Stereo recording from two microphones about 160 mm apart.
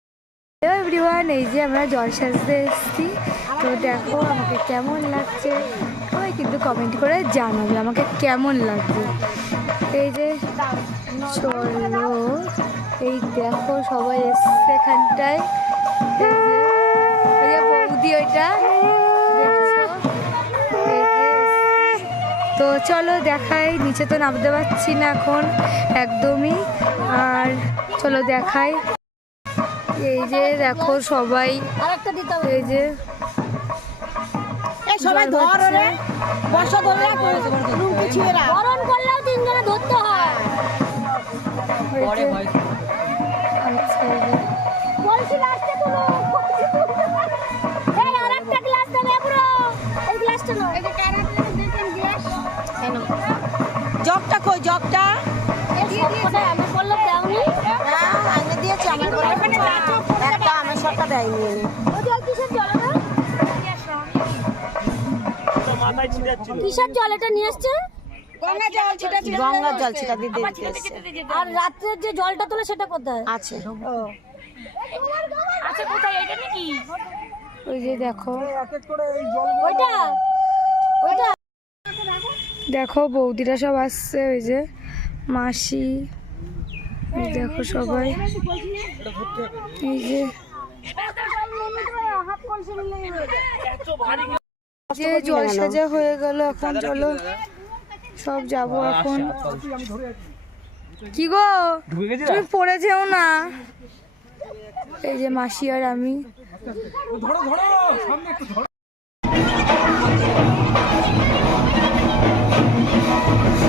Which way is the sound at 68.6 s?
60° right (ahead or behind).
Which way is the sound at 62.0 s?
30° left (ahead or behind).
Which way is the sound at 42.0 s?
5° left (ahead or behind).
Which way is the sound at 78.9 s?
35° right (ahead or behind).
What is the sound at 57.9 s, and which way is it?
Music, 25° right (ahead or behind).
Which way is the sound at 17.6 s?
45° left (ahead or behind).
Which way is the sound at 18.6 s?
35° left (ahead or behind).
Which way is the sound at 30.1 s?
5° left (ahead or behind).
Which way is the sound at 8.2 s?
Centre (ahead or behind).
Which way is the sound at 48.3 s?
40° left (ahead or behind).